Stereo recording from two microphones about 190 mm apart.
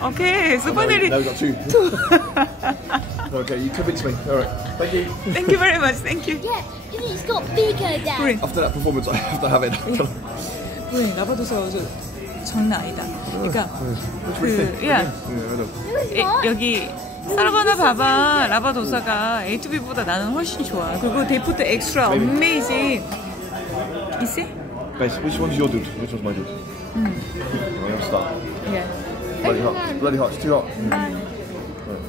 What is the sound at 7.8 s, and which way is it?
Speech, centre (ahead or behind).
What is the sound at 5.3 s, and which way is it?
Speech, 5° right (ahead or behind).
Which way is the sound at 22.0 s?
55° right (ahead or behind).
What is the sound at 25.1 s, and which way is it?
A man's voice, 40° right (ahead or behind).